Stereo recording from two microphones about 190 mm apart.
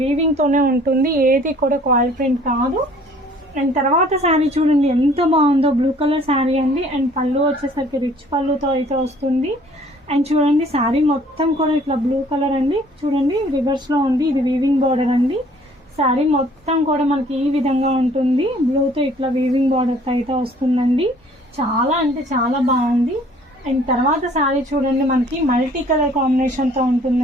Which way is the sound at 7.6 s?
25° right (ahead or behind).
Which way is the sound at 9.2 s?
35° right (ahead or behind).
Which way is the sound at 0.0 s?
40° right (ahead or behind).